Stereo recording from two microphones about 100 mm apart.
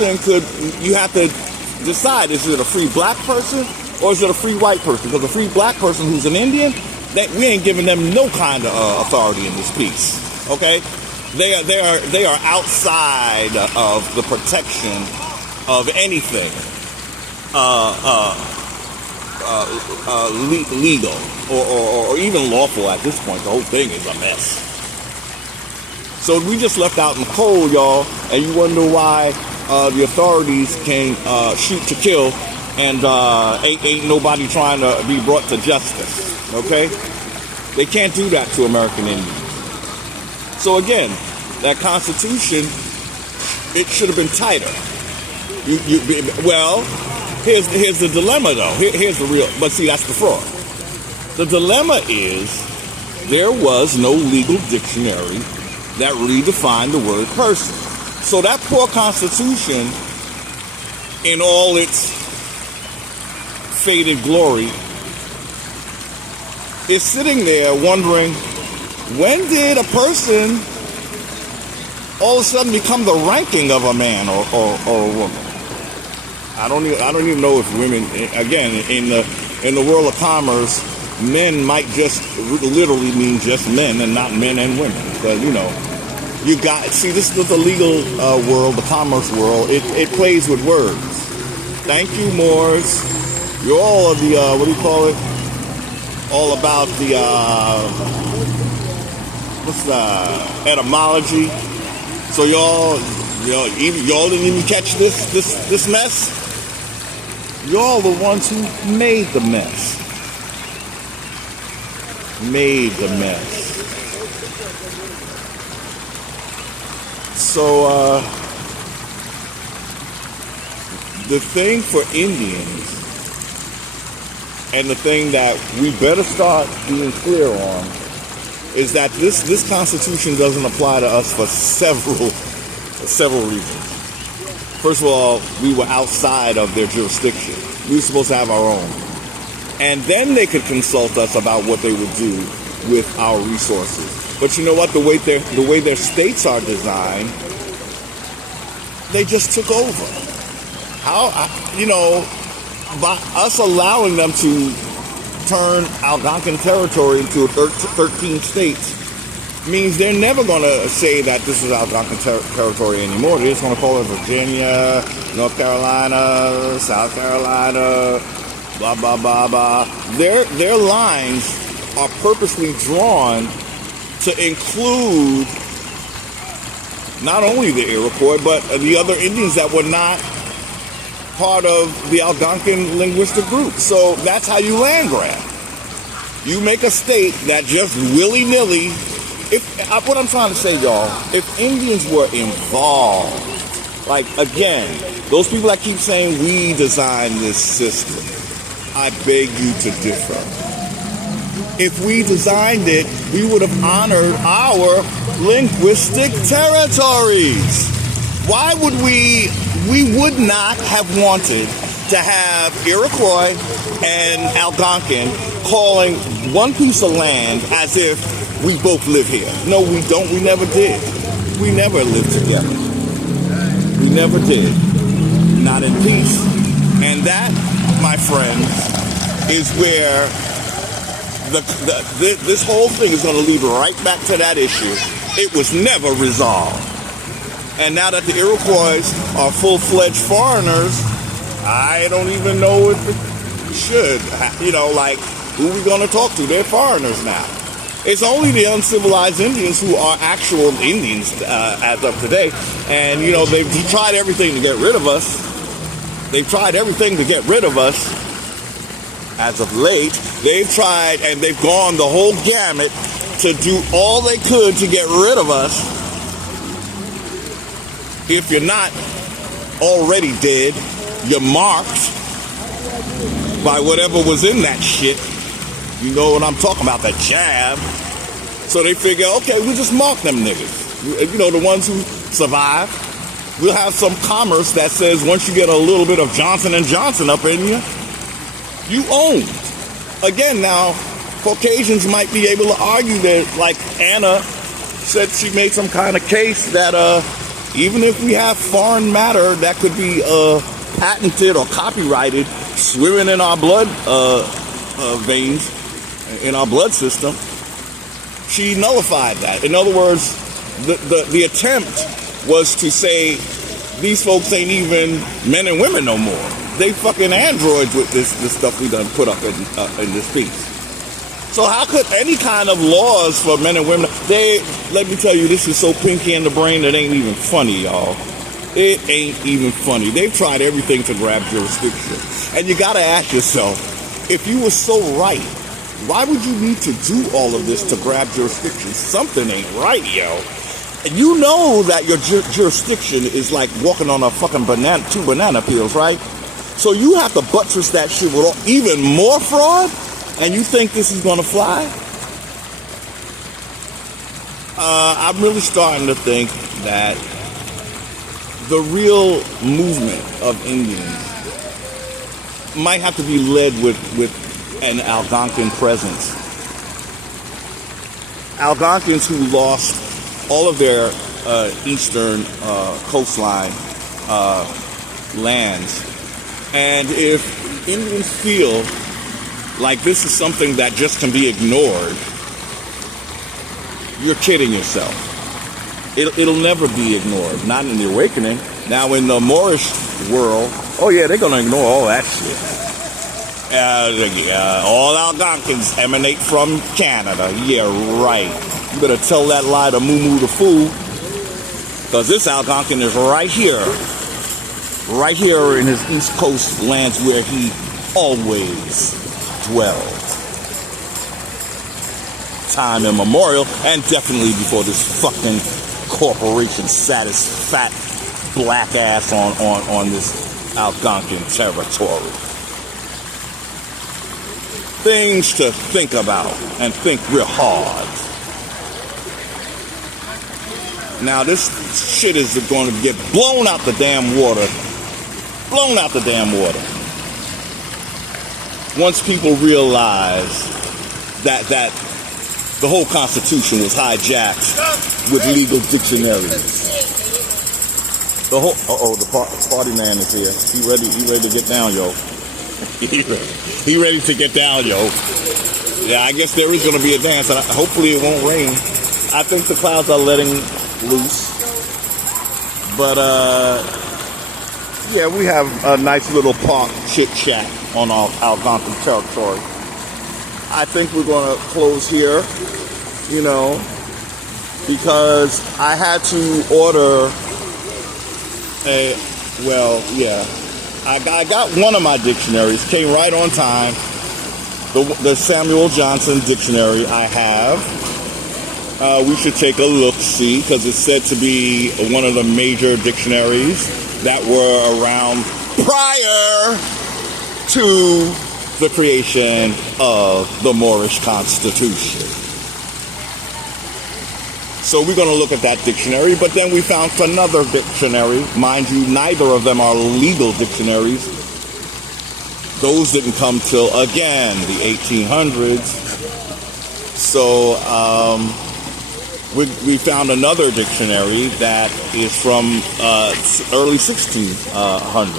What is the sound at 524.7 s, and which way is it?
Speech, 60° right (ahead or behind).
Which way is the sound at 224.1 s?
70° right (ahead or behind).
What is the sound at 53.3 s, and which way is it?
Speech, 80° right.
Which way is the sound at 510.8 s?
80° right.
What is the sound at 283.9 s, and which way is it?
Speech, 90° right.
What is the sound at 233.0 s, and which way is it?
Speech, 75° right (ahead or behind).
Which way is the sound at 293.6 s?
90° right.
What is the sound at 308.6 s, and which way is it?
Speech, 90° right.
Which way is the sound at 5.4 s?
80° right.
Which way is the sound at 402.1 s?
70° right (ahead or behind).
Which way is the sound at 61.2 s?
90° right.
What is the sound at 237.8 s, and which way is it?
Speech, 90° right.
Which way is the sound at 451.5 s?
70° right (ahead or behind).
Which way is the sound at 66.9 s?
90° right.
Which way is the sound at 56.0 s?
90° right.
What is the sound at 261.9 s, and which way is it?
Speech, 90° right.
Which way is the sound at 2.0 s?
70° right (ahead or behind).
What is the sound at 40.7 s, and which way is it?
Speech, 90° right.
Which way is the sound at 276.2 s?
90° right.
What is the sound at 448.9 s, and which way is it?
Speech, 35° right (ahead or behind).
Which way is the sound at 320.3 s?
75° right (ahead or behind).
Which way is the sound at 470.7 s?
55° right (ahead or behind).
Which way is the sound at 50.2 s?
75° right (ahead or behind).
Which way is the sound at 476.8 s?
85° right.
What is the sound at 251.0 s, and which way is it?
Speech, 90° right.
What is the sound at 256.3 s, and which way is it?
Speech, 85° right.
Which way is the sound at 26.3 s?
90° right.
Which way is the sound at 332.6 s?
85° right.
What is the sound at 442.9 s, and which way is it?
Speech, 90° right.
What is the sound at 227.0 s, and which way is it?
Vehicle, 90° right.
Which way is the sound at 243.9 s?
90° right.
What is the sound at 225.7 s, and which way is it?
Speech, 60° right (ahead or behind).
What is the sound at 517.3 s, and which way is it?
Speech, 90° right.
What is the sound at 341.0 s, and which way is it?
Speech, 80° right.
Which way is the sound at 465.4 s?
20° right (ahead or behind).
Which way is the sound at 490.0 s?
90° right.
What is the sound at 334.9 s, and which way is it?
Speech, 90° right.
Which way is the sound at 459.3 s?
90° right.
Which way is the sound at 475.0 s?
55° right (ahead or behind).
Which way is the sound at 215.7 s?
90° right.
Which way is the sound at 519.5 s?
80° right.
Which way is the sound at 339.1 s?
80° right.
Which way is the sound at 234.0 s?
90° right.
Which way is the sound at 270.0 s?
90° right.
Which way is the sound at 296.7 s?
90° right.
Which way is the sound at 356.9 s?
90° right.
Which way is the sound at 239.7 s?
90° right.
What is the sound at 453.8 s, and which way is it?
Speech, 65° right (ahead or behind).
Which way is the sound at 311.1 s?
90° right.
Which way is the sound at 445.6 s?
55° right (ahead or behind).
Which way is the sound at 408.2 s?
90° right.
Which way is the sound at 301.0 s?
65° right (ahead or behind).